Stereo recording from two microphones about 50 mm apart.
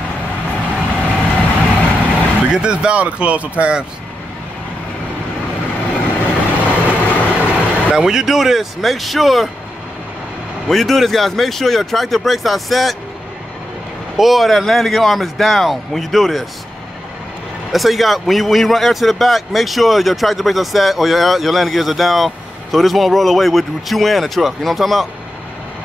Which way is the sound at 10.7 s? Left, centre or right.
Centre.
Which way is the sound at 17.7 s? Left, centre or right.
Centre.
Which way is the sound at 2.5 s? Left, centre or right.
Centre.